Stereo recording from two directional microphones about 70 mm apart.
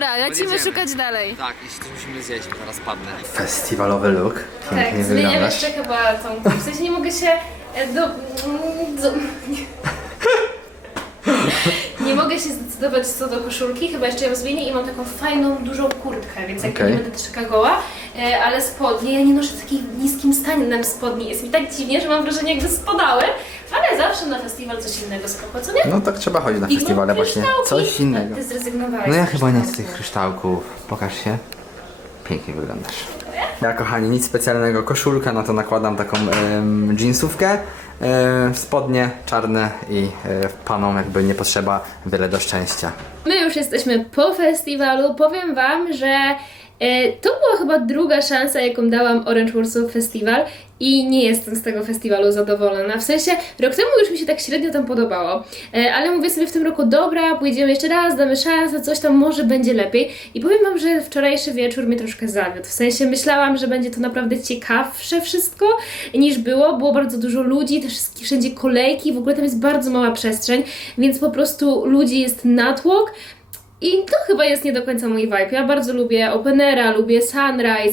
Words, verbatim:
Dobra, lecimy szukać dalej. Tak, jeśli coś musimy zjeść, bo zaraz padnę. Festiwalowy look. Tak, zmieniam jeszcze chyba tą... W sensie nie mogę się do... do... Nie mogę się zdecydować co do koszulki, chyba jeszcze ją zmienię i mam taką fajną, dużą kurtkę, więc jak okay. nie będę też taka goła, ale spodnie, ja nie noszę w takim niskim stanie spodni, jest mi tak dziwnie, że mam wrażenie jakby spadały, ale zawsze na festiwal coś innego spoko, co nie? No tak trzeba chodzić na I festiwale właśnie, coś innego. Ty zrezygnowałeś. No ja chyba nie chcę tych kryształków, pokaż się, pięknie wyglądasz. Ja kochani, nic specjalnego, koszulka, no to nakładam taką ym, jeansówkę. Yy, spodnie czarne i yy, panom jakby nie potrzeba wiele do szczęścia. My już jesteśmy po festiwalu. Powiem wam, że yy, to była chyba druga szansa, jaką dałam Orange Warsaw Festival i nie jestem z tego festiwalu zadowolona. W sensie rok temu już mi się tak średnio tam podobało, yy, ale mówię sobie w tym roku, dobra, pójdziemy jeszcze raz, damy szansę, coś tam może będzie lepiej. I powiem wam, że wczorajszy wieczór mnie troszkę zawiódł. W sensie myślałam, że będzie to naprawdę ciekawsze wszystko niż było. Było bardzo dużo ludzi, też wszędzie kolejki, w ogóle tam jest bardzo mała przestrzeń, więc po prostu ludzi jest natłok. I to chyba jest nie do końca mój vibe. Ja bardzo lubię openera, lubię sunrise,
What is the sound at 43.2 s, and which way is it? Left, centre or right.
A woman's voice, centre.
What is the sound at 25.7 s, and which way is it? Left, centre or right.
A woman's voice, centre.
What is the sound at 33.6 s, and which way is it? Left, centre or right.
Speech, left.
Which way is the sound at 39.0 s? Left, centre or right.
Left.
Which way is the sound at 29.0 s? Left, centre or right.
Centre.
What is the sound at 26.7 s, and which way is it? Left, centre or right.
Speech, left.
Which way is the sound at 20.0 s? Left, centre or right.
Centre.